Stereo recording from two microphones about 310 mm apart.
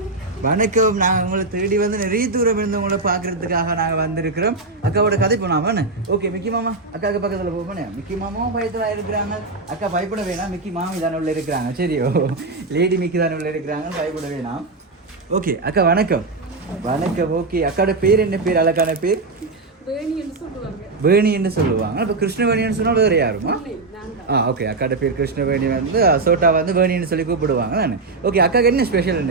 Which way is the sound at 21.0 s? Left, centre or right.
Right.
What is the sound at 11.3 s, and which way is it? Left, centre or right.
A man's voice, right.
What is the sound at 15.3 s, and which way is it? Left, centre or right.
Speech, right.